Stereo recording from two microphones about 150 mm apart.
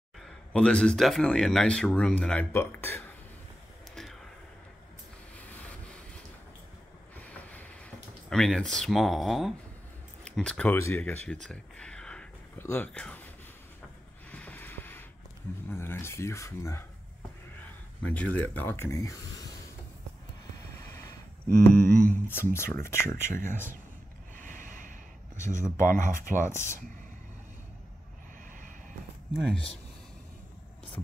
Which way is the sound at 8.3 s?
5° left (ahead or behind).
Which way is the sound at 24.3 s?
60° right (ahead or behind).